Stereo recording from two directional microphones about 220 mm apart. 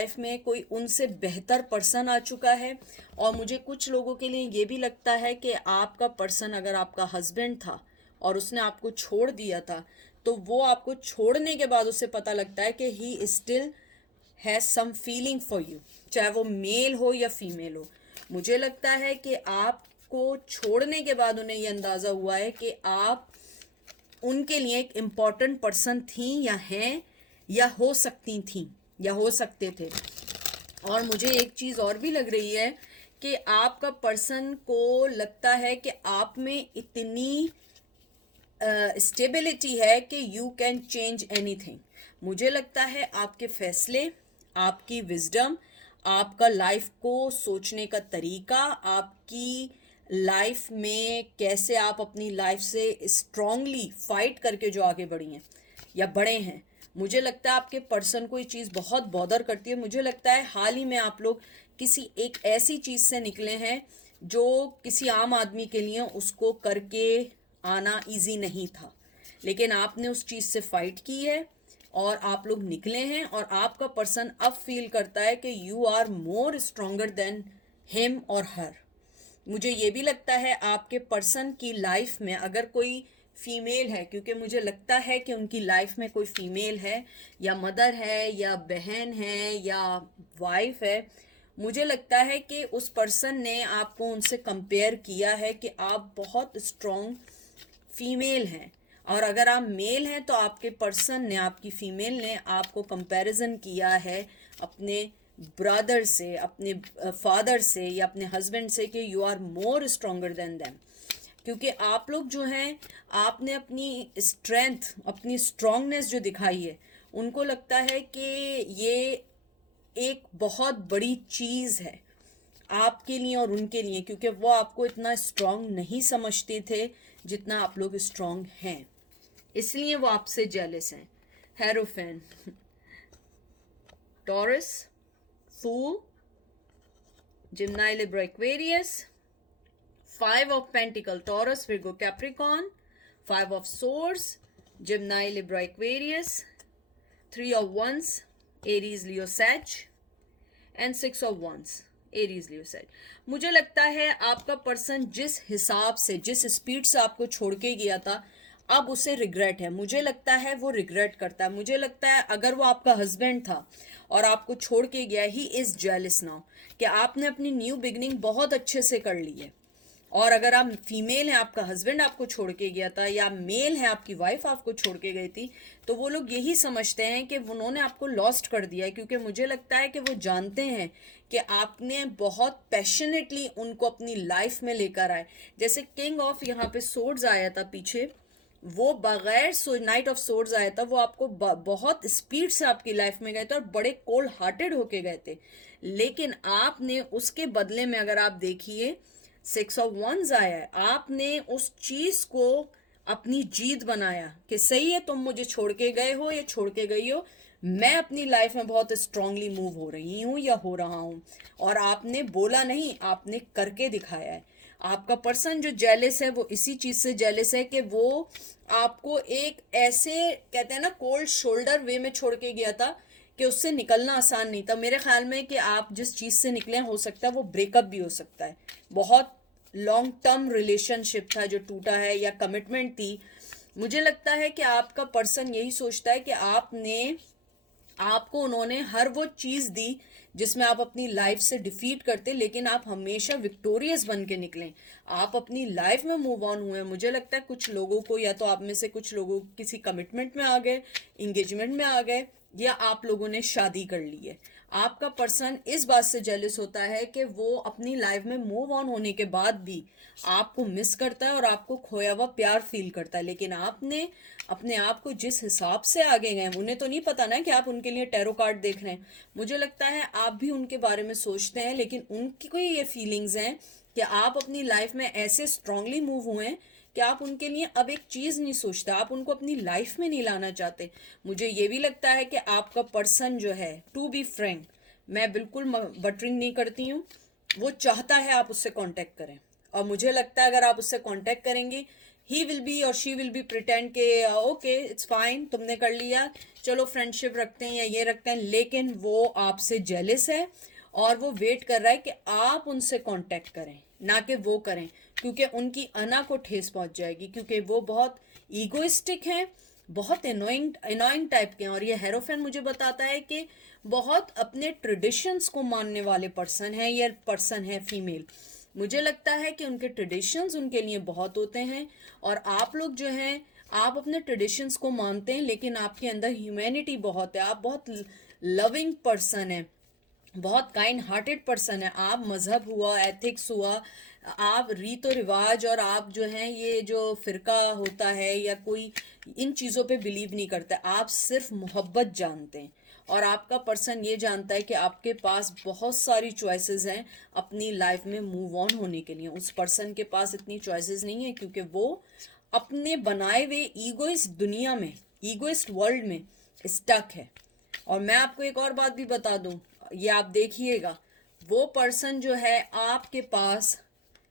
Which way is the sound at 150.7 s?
45° left (ahead or behind).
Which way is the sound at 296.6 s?
35° left (ahead or behind).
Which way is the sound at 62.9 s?
35° left (ahead or behind).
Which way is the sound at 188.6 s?
40° left (ahead or behind).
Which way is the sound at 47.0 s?
35° left (ahead or behind).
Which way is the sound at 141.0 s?
45° left (ahead or behind).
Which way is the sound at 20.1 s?
40° left (ahead or behind).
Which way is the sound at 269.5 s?
35° left (ahead or behind).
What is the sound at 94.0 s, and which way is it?
A woman's voice, 35° left (ahead or behind).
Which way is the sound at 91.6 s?
40° left (ahead or behind).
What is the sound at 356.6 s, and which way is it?
A woman's voice, 35° left (ahead or behind).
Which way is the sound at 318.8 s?
35° left (ahead or behind).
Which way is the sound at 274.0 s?
35° left (ahead or behind).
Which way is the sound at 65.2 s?
35° left (ahead or behind).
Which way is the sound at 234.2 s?
40° left (ahead or behind).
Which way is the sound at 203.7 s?
40° left (ahead or behind).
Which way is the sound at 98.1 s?
40° left (ahead or behind).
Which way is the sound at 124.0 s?
50° left (ahead or behind).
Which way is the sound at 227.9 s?
40° left (ahead or behind).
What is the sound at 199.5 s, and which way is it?
Speech, 40° left (ahead or behind).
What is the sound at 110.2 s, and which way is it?
Speech, 40° left (ahead or behind).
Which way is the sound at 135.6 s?
40° left (ahead or behind).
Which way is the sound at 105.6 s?
35° left (ahead or behind).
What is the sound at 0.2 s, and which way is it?
Speech, 35° left (ahead or behind).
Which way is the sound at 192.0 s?
40° left (ahead or behind).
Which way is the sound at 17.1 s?
35° left (ahead or behind).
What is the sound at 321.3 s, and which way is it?
Speech, 35° left (ahead or behind).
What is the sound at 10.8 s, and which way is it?
Speech, 30° left (ahead or behind).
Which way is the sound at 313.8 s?
35° left (ahead or behind).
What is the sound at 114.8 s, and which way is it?
A woman's voice, 35° left (ahead or behind).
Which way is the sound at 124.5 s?
35° left (ahead or behind).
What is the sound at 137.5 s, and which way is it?
A woman's voice, 40° left (ahead or behind).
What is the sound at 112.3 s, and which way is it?
A woman's voice, 35° left (ahead or behind).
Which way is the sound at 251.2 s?
35° left (ahead or behind).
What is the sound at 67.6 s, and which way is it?
Speech, 40° left (ahead or behind).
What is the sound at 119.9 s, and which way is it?
A woman's voice, 35° left (ahead or behind).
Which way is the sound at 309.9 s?
35° left (ahead or behind).